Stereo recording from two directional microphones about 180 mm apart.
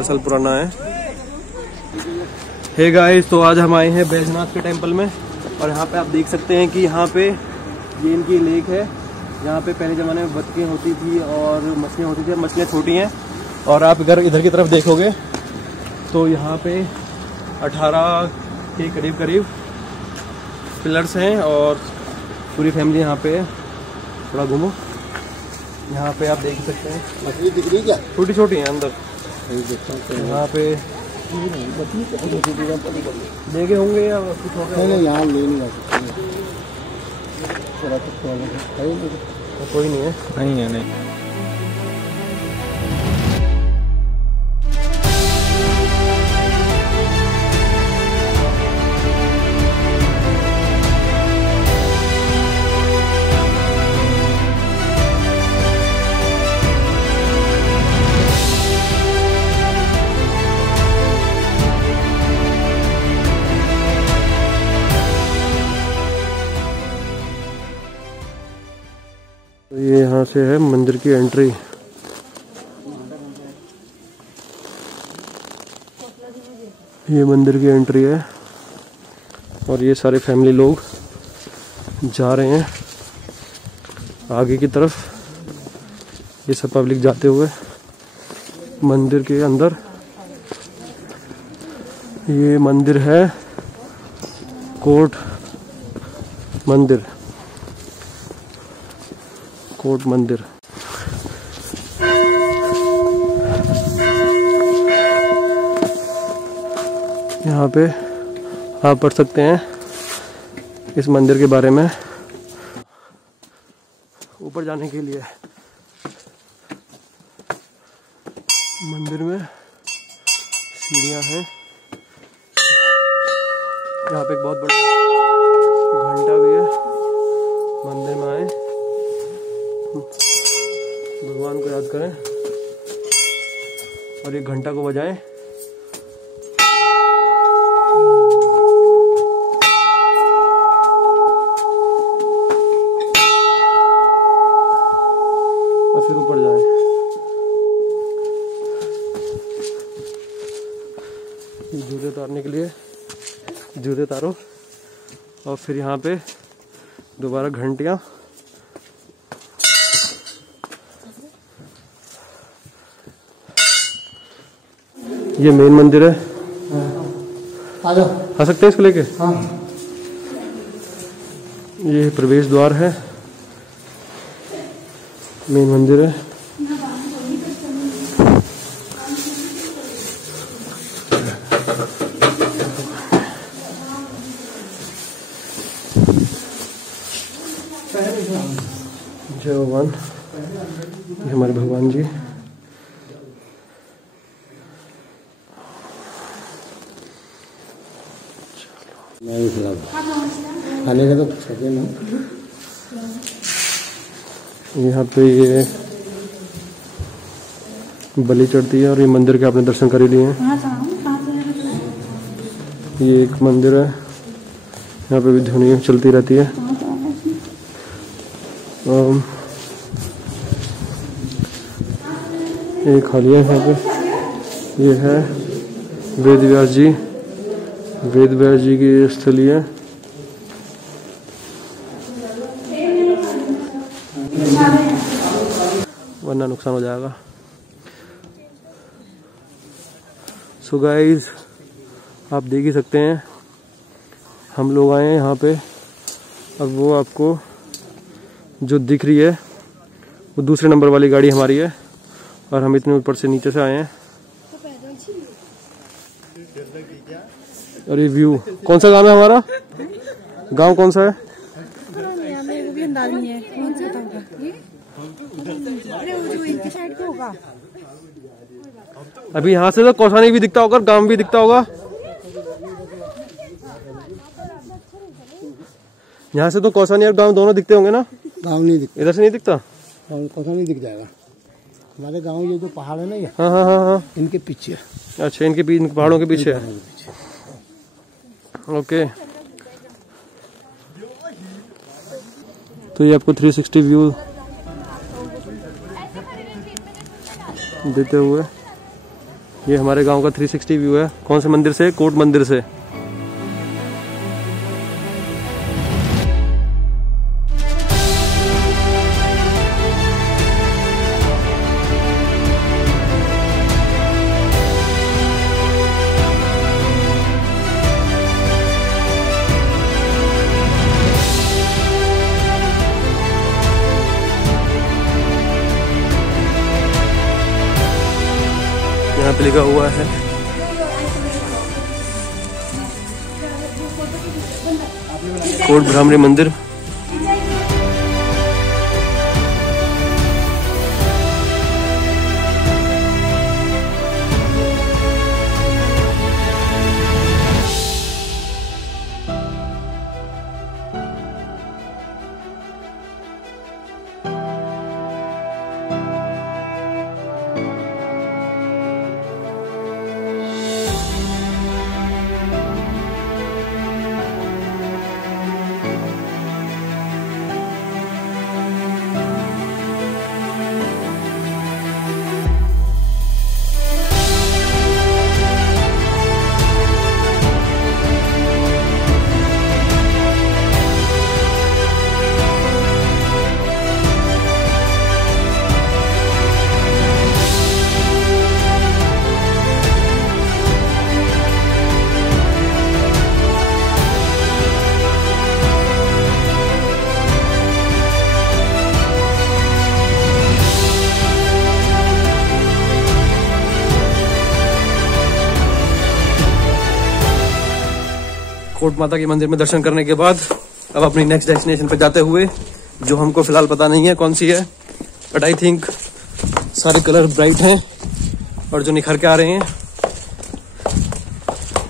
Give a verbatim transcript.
साल पुराना है। हे गाइस, तो आज हम आए हैं बैजनाथ के टेंपल में और यहाँ पे आप देख सकते हैं कि यहाँ पे ये इनकी लेक है। यहाँ पे पहले ज़माने में बतखें होती थी और मछलियाँ होती थी। मछलियाँ छोटी हैं और आप अगर इधर की तरफ देखोगे तो यहाँ पे अठारह के करीब करीब पिलर्स हैं और पूरी फैमिली यहाँ पे है। थोड़ा घूमो, यहाँ पे आप देख सकते हैं मछली दिख रही है क्या, छोटी छोटी हैं अंदर। यहाँ पे देखे होंगे या कुछ हो गया? नहीं, यहाँ ले नहीं जा सकते, कोई नहीं है। नहीं है, नहीं। तो ये यहाँ से है मंदिर की एंट्री। ये मंदिर की एंट्री है और ये सारे फैमिली लोग जा रहे हैं आगे की तरफ। ये सब पब्लिक जाते हुए मंदिर के अंदर। ये मंदिर है कोट मंदिर, कोट मंदिर। यहाँ पे आप पढ़ सकते हैं इस मंदिर के बारे में। ऊपर जाने के लिए मंदिर में सीढ़ियाँ हैं। यहाँ पे एक बहुत बड़ा घंटा भी है। मंदिर में आए, भगवान को याद करें और ये घंटा को बजाएं। और फिर ऊपर जाएं। जूते उतारने के लिए जूते उतारो और फिर यहाँ पे दोबारा घंटियाँ। ये मेन मंदिर है। आ जाओ, आ सकते हैं इसको लेके? हाँ। ये प्रवेश द्वार है, मेन मंदिर है। जय भगवान। ये हमारे भगवान जी। नहीं खाने का तो सके ना। यहाँ पे ये बलि चढ़ती है और ये मंदिर के आपने दर्शन कर ही लिए हैं। ये एक मंदिर है यहाँ पे भी ध्वनि चलती रहती है। ये खाली है यहाँ पे। ये है वेद व्यास जी, वेद व्यास जी की स्थली है। वरना नुकसान हो जाएगा। सो गाइस, आप देख ही सकते हैं हम लोग आए हैं यहाँ पे। अब वो आपको जो दिख रही है वो दूसरे नंबर वाली गाड़ी हमारी है और हम इतने ऊपर से नीचे से आए हैं। और ये व्यू, कौन सा गांव है हमारा? गांव कौन सा है? अभी यहाँ से तो कौसानी भी दिखता होगा, गांव भी दिखता होगा। यहाँ से तो कौसानी और गांव दोनों दिखते होंगे ना? गांव नहीं दिखता, इधर से नहीं दिखता। कौसानी दिख जाएगा। हमारे गांव ये जो पहाड़ है ना, ये हाँ हाँ हाँ हाँ इनके पीछे। अच्छा, इनके पीछे, पहाड़ों के पीछे है। ओके, तो ये आपको थ्री सिक्सटी व्यू देते हुए, ये हमारे गांव का थ्री सिक्सटी व्यू है। कौन से मंदिर से? कोट मंदिर से। यहाँ पे लिखा हुआ है कोट ब्राह्मणी मंदिर। कोट माता के मंदिर में दर्शन करने के बाद अब अपनी नेक्स्ट डेस्टिनेशन पे जाते हुए, जो हमको फिलहाल पता नहीं है कौन सी है, बट आई थिंक सारे कलर ब्राइट हैं और जो निखर के आ रहे हैं।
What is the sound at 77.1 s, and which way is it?
Speech, 10° right (ahead or behind).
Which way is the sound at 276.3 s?
15° right (ahead or behind).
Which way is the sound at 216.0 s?
15° right (ahead or behind).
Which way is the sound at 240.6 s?
5° left (ahead or behind).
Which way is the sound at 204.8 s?
15° right (ahead or behind).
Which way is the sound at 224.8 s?
20° right (ahead or behind).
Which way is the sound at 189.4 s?
15° right (ahead or behind).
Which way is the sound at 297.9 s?
15° right (ahead or behind).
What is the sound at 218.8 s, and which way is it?
Speech, centre (ahead or behind).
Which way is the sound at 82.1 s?
Centre (ahead or behind).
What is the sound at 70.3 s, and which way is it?
Speech, 10° right (ahead or behind).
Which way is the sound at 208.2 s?
10° right (ahead or behind).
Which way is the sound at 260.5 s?
20° right (ahead or behind).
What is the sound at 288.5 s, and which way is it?
Speech, centre (ahead or behind).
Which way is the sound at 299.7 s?
5° right (ahead or behind).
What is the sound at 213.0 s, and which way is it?
Speech, 25° left (ahead or behind).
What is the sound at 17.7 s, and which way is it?
Speech, 5° right (ahead or behind).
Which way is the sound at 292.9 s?
30° right (ahead or behind).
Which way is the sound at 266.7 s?
65° left (ahead or behind).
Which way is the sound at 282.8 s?
Centre (ahead or behind).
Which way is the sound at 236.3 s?
5° right (ahead or behind).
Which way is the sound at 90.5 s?
5° right (ahead or behind).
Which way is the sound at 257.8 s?
25° right (ahead or behind).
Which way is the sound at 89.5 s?
15° right (ahead or behind).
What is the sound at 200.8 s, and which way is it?
Speech, 35° left (ahead or behind).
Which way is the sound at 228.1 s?
Centre (ahead or behind).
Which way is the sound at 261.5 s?
75° left (ahead or behind).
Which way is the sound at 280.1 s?
45° right (ahead or behind).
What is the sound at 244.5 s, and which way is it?
Speech, 15° left (ahead or behind).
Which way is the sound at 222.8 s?
10° right (ahead or behind).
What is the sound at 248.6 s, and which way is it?
Speech, 5° right (ahead or behind).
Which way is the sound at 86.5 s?
Centre (ahead or behind).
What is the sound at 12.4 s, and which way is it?
Speech, 10° right (ahead or behind).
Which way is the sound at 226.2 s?
5° right (ahead or behind).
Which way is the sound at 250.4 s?
10° right (ahead or behind).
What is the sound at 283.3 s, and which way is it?
A man's voice, 20° right (ahead or behind).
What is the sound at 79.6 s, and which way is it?
Speech, centre (ahead or behind).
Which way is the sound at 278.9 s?
5° right (ahead or behind).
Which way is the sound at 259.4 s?
70° left (ahead or behind).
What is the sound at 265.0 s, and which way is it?
Chatter, 35° left (ahead or behind).